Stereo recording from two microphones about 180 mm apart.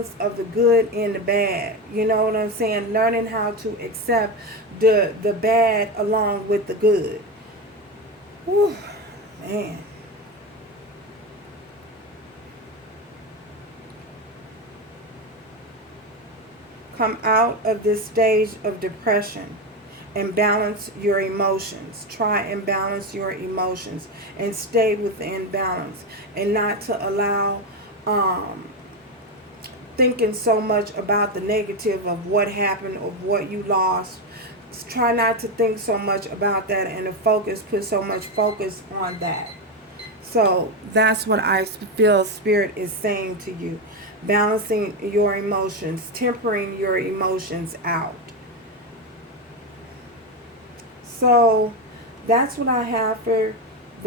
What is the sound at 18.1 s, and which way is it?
A woman's voice, 55° right (ahead or behind).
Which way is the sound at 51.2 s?
60° right (ahead or behind).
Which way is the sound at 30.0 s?
60° right (ahead or behind).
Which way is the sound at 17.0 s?
55° right (ahead or behind).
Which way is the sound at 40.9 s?
70° right (ahead or behind).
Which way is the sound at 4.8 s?
55° right (ahead or behind).